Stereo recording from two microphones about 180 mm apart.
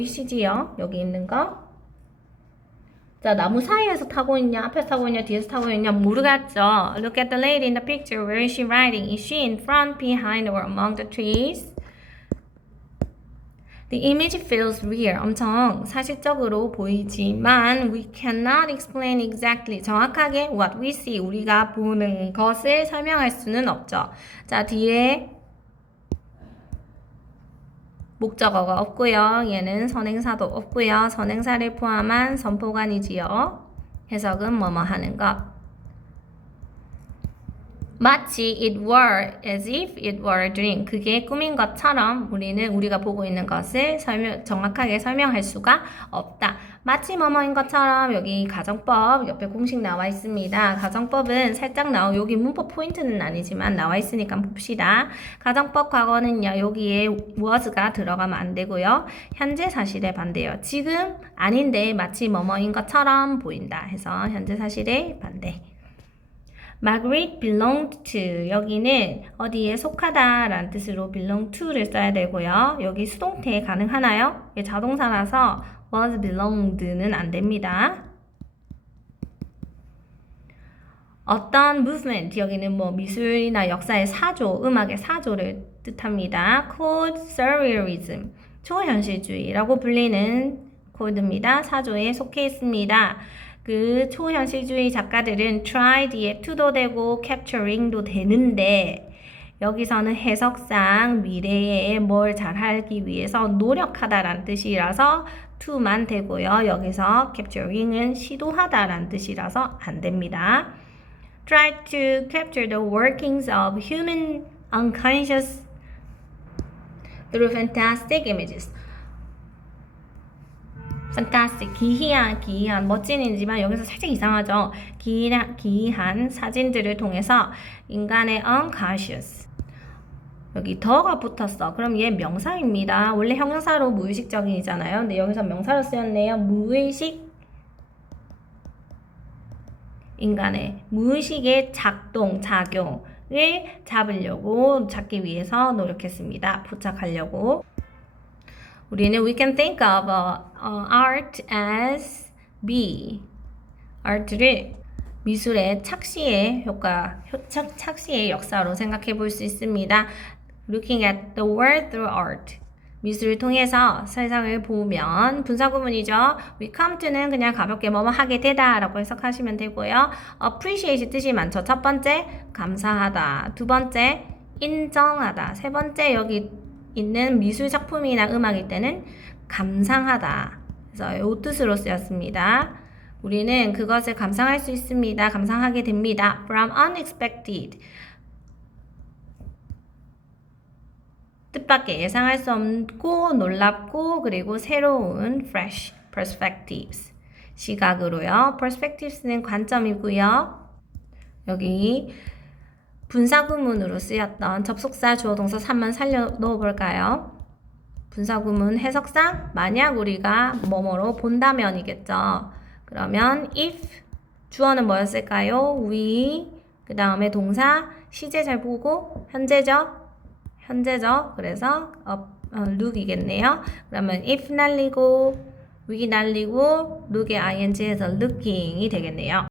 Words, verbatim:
보이시지요? 여기 있는 거. 자, 나무 사이에서 타고 있냐, 앞에서 타고 있냐, 뒤에서 타고 있냐 모르겠죠. Look at the lady in the picture. Where is she riding? Is she in front, behind, or among the trees? The image feels real. 엄청 사실적으로 보이지만 we cannot explain exactly. 정확하게 what we see. 우리가 보는 것을 설명할 수는 없죠. 자, 뒤에 목적어가 없고요. 얘는 선행사도 없고요. 선행사를 포함한 선포관이지요. 해석은 뭐뭐 하는 것. 마치 it were, as if it were a dream. 그게 꿈인 것처럼 우리는 우리가 보고 있는 것을 설명, 정확하게 설명할 수가 없다. 마치 뭐뭐인 것처럼 여기 가정법 옆에 공식 나와 있습니다. 가정법은 살짝 나오, 여기 문법 포인트는 아니지만 나와 있으니까 봅시다. 가정법 과거는요, 여기에 was가 들어가면 안 되고요. 현재 사실에 반대요. 지금 아닌데 마치 뭐뭐인 것처럼 보인다 해서 현재 사실에 반대. Margaret belonged to. 여기는 어디에 속하다 라는 뜻으로 belong to를 써야 되고요. 여기 수동태 가능하나요? 이게 자동사라서 was belonged는 안 됩니다. 어떤 movement, 여기는 뭐 미술이나 역사의 사조, 음악의 사조를 뜻합니다. called surrealism. 초현실주의라고 불리는 코드입니다. 사조에 속해 있습니다. 그 초현실주의 작가들은 try 뒤에 to도 되고 capturing도 되는데 여기서는 해석상 미래에 뭘 잘하기 위해서 노력하다라는 뜻이라서 to만 되고요. 여기서 capturing은 시도하다라는 뜻이라서 안 됩니다. Try to capture the workings of human unconscious through fantastic images. fantastic, 기이한, 기이한, 멋진이지만 여기서 살짝 이상하죠. 기이한, 기이한 사진들을 통해서 인간의 unconscious, 여기 더가 붙었어. 그럼 얘 명사입니다. 원래 형용사로 무의식적인이잖아요. 근데 여기서 명사로 쓰였네요. 무의식, 인간의 무의식의 작동, 작용을 잡으려고, 잡기 위해서 노력했습니다. 포착하려고. 우리는 we can think of uh, uh, art as B. art를 미술의 착시의 효과, 착, 착시의 역사로 생각해 볼 수 있습니다. Looking at the world through art. 미술을 통해서 세상을 보면 분사구문이죠. We come to는 그냥 가볍게 뭐뭐 하게 되다 라고 해석하시면 되고요. appreciate 뜻이 많죠. 첫 번째, 감사하다. 두 번째, 인정하다. 세 번째, 여기 있는 미술 작품이나 음악일 때는 감상하다. 그래서 이 뜻으로 쓰였습니다. 우리는 그것을 감상할 수 있습니다. 감상하게 됩니다. From unexpected. 뜻밖의 예상할 수 없고 놀랍고 그리고 새로운 fresh perspectives. 시각으로요. perspectives는 관점이고요. 여기 분사구문으로 쓰였던 접속사, 주어, 동사 삼만 살려 넣어볼까요? 분사구문 해석상 만약 우리가 뭐뭐로 본다면이겠죠. 그러면 if 주어는 뭐였을까요? we 그 다음에 동사 시제 잘 보고 현재죠? 현재죠? 그래서 어, 어, look이겠네요. 그러면 if 날리고 we 날리고 look의 ing에서 looking이 되겠네요.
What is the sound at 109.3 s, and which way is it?
A woman's voice, 10° left (ahead or behind).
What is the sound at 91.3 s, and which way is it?
Speech, 40° right (ahead or behind).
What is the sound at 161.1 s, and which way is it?
A woman's voice, 5° left (ahead or behind).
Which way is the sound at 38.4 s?
55° right (ahead or behind).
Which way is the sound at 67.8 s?
45° right (ahead or behind).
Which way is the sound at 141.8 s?
45° right (ahead or behind).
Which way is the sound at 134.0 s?
50° right (ahead or behind).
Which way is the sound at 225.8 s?
55° right (ahead or behind).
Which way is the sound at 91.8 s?
40° right (ahead or behind).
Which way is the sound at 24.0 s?
55° right (ahead or behind).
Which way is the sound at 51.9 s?
50° right (ahead or behind).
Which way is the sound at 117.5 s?
55° right (ahead or behind).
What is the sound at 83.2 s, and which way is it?
Speech, 45° right (ahead or behind).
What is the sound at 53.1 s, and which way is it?
A woman's voice, 60° right (ahead or behind).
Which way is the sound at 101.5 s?
10° left (ahead or behind).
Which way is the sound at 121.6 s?
40° right (ahead or behind).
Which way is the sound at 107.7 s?
40° right (ahead or behind).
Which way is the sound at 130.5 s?
45° right (ahead or behind).